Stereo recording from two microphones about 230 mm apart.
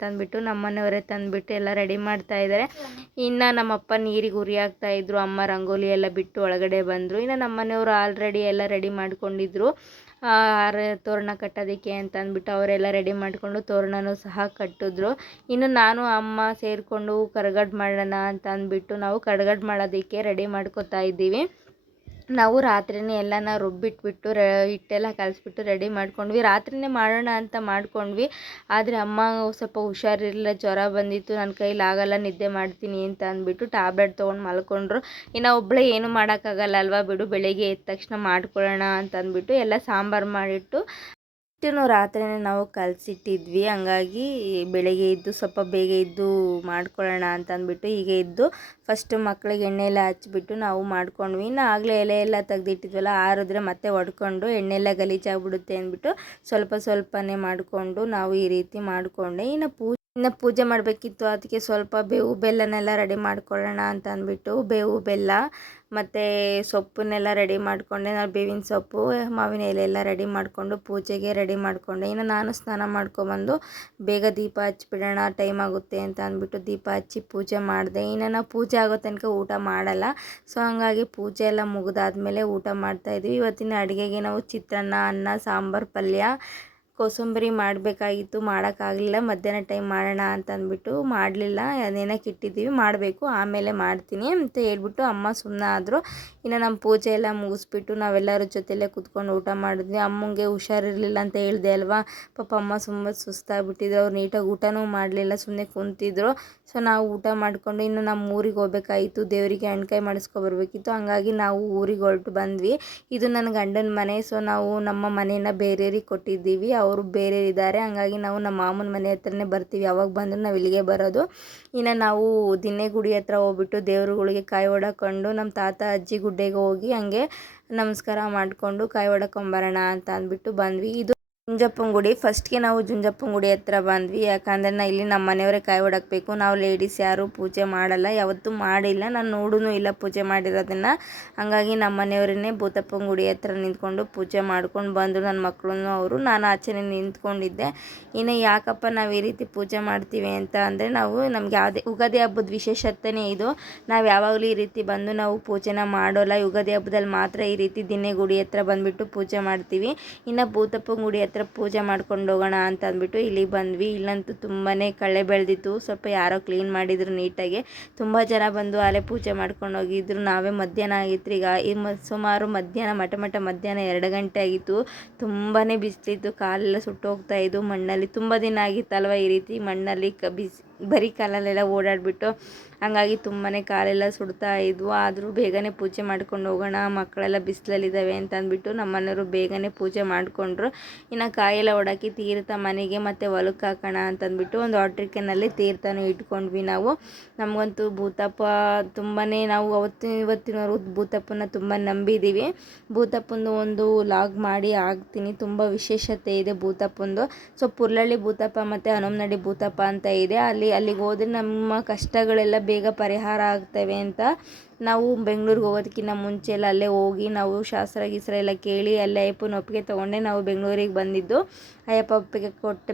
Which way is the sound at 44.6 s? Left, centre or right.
Centre.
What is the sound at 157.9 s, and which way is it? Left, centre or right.
Speech, centre.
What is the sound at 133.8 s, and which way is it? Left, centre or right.
Speech, centre.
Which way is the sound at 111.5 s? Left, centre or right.
Centre.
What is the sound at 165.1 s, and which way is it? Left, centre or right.
Speech, centre.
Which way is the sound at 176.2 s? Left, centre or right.
Centre.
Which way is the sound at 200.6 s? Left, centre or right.
Centre.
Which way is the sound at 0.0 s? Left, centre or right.
Centre.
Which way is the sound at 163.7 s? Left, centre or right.
Left.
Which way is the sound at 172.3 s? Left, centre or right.
Centre.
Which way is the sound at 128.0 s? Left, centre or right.
Centre.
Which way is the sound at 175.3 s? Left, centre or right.
Centre.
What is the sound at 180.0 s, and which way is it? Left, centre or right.
A woman's voice, left.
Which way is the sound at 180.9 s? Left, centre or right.
Centre.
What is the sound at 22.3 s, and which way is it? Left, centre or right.
A woman's voice, centre.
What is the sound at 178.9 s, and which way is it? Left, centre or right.
Speech, centre.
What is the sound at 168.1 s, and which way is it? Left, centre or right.
Speech, centre.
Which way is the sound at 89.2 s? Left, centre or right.
Centre.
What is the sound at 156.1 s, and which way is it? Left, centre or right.
Speech, centre.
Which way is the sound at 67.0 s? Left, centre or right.
Centre.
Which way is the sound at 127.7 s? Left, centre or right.
Centre.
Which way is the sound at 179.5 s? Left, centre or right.
Centre.